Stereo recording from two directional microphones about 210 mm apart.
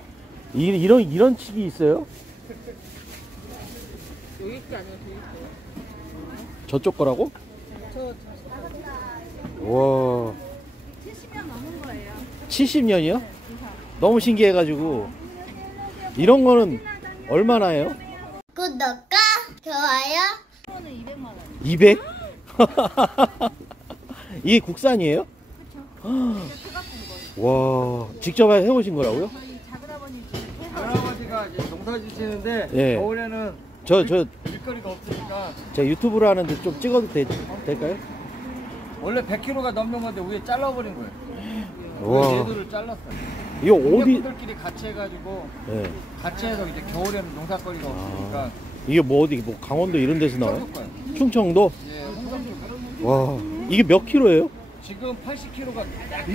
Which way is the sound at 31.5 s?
15° left (ahead or behind).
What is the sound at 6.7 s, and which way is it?
Speech, centre (ahead or behind).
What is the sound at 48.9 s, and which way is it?
Speech, 5° left (ahead or behind).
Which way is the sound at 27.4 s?
10° left (ahead or behind).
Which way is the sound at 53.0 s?
5° left (ahead or behind).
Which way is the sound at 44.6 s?
20° left (ahead or behind).